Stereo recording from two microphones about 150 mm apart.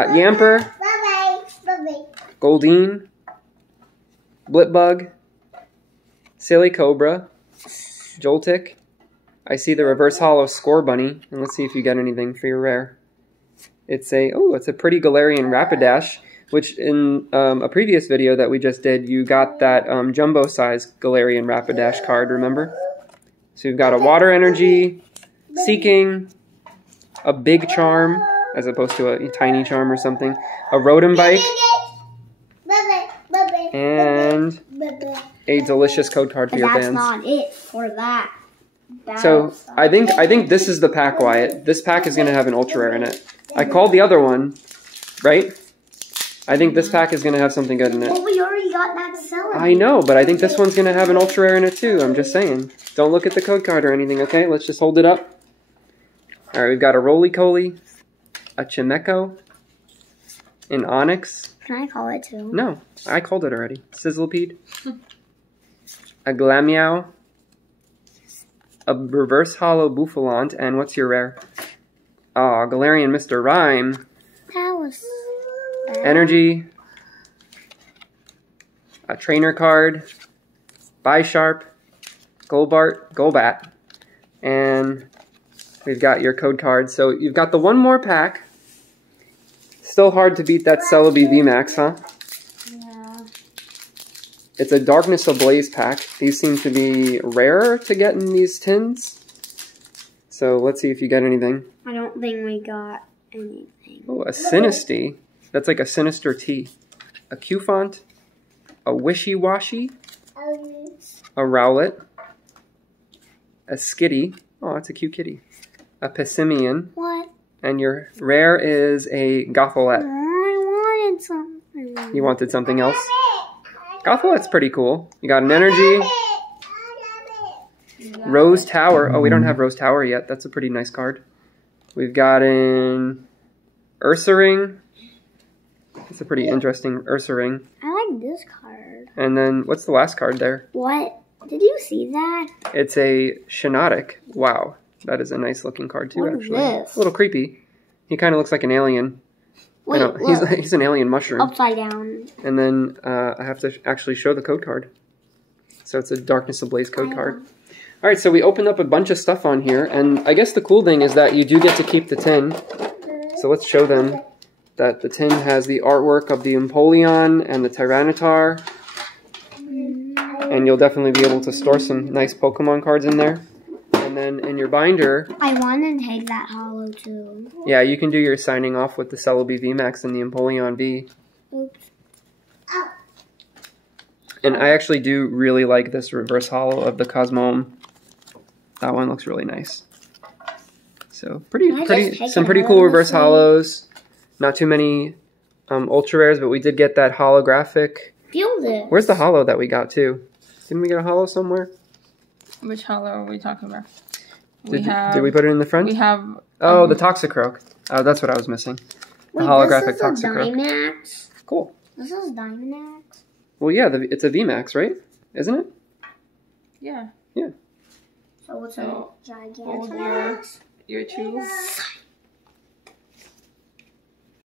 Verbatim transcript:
Yamper. Bye-bye. Bye-bye. Goldeen. Blipbug. Silly Cobra. Joltik. I see the reverse hollow Score Bunny. And let's see if you get anything for your rare. It's a, oh, it's a pretty Galarian Rapidash, which in um, a previous video that we just did, you got that um, jumbo-sized Galarian Rapidash card, remember? So you've got a Water Energy, Seeking, a Big Charm, as opposed to a tiny charm or something, a Rotom-Bike, and a delicious code card for your fans. That's not it for that. So I think I think this is the pack, Wyatt. This pack is going to have an ultra rare in it. I called the other one, right? I think this pack is going to have something good in it. Well, we already got that Celebi. I know, but I think this one's going to have an ultra rare in it too. I'm just saying. Don't look at the code card or anything, okay? Let's just hold it up. All right, we've got a Roly-Coly, a Chimecho, an Onix. Can I call it too? No, I called it already. Sizzlipede, a Glameow, a reverse hollow Bouffalant, and what's your rare? Aw, oh, Galarian Mister Rhyme. That was bad. Energy, a trainer card, Bisharp, Golbart, Golbat, and we've got your code card. So you've got the one more pack. Still hard to beat that Celebi V MAX, huh? Yeah. It's a Darkness Ablaze pack. These seem to be rare to get in these tins. So let's see if you get anything. I don't think we got anything. Oh, a Sinistea. That's like a Sinister T. A Cufant. A Wishy-Washy. A Rowlet. A Skitty. Oh, that's a cute kitty. A Pissimian. What? And your rare is a Gothorlet. I wanted something. You wanted something else? Gothorlet's pretty cool. You got an Energy. Rose Tower. Oh, we don't have Rose Tower yet. That's a pretty nice card. We've got an Ursaring. That's a pretty interesting Ursaring. I like this card. And then, what's the last card there? What? Did you see that? It's a Shiinotic. Wow. That is a nice looking card too, what actually. Is this? A little creepy. He kind of looks like an alien. Wait, know, he's, he's an alien mushroom. Upside down. And then uh, I have to actually show the code card. So it's a Darkness Ablaze code card. All right, so we opened up a bunch of stuff on here, and I guess the cool thing is that you do get to keep the tin. So let's show them that the tin has the artwork of the Empoleon and the Tyranitar. And you'll definitely be able to store some nice Pokemon cards in there. And then in your binder... I want to take that holo too. Yeah, you can do your signing off with the Celebi V MAX and the Empoleon V. Oops. Oh. And I actually do really like this reverse holo of the Cosmoem. That one looks really nice. So pretty, pretty, some pretty cool reverse holos. Not too many um, ultra rares, but we did get that holographic. Feel this. Where's the holo that we got too? Didn't we get a holo somewhere? Which holo are we talking about? We did, have, did we put it in the front? We have. Oh, um, the Toxicroak. Oh, that's what I was missing. The Wait, holographic this is Toxicroak. A Dynamax. Cool. This is Dynamax. Well, yeah, the, it's a V MAX, right? Isn't it? Yeah. Yeah. So what's a Gigantamax? Your, your two.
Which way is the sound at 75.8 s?
15° left (ahead or behind).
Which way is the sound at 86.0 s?
15° left (ahead or behind).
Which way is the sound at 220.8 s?
90° right.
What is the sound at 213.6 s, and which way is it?
Speech, 20° left (ahead or behind).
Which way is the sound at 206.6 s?
15° left (ahead or behind).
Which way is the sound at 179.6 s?
15° left (ahead or behind).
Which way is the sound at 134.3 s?
15° left (ahead or behind).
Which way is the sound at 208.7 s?
20° left (ahead or behind).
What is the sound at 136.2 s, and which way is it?
A child's voice, 15° left (ahead or behind).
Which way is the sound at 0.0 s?
20° left (ahead or behind).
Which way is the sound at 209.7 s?
Centre (ahead or behind).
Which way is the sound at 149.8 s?
25° left (ahead or behind).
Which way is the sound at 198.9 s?
15° left (ahead or behind).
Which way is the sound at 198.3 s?
40° left (ahead or behind).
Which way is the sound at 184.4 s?
15° left (ahead or behind).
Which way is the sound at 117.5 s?
15° left (ahead or behind).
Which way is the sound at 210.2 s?
15° left (ahead or behind).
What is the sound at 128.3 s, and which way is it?
Speech, 15° left (ahead or behind).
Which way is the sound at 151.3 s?
30° left (ahead or behind).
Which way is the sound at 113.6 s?
15° left (ahead or behind).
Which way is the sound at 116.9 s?
25° left (ahead or behind).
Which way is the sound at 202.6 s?
90° right.